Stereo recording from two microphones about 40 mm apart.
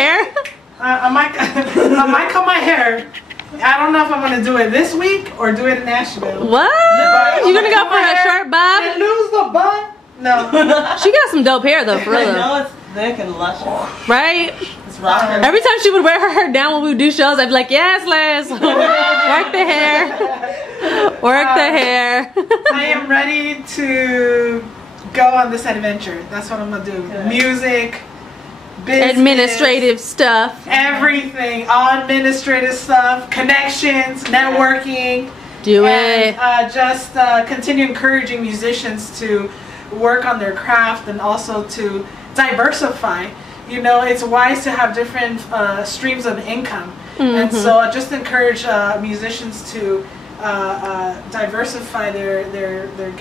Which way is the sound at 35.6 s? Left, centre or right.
Centre.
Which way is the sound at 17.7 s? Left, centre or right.
Centre.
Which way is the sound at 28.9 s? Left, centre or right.
Centre.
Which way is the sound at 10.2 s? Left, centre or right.
Centre.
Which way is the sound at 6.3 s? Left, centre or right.
Right.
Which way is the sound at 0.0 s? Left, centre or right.
Centre.